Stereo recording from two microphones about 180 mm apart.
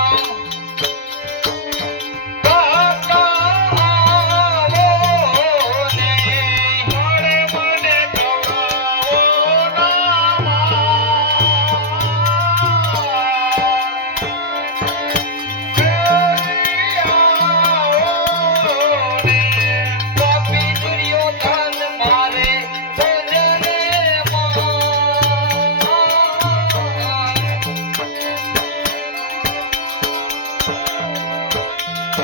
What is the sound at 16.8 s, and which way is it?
Music, 60° right (ahead or behind).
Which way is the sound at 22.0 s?
60° right (ahead or behind).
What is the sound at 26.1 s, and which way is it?
Music, 50° left (ahead or behind).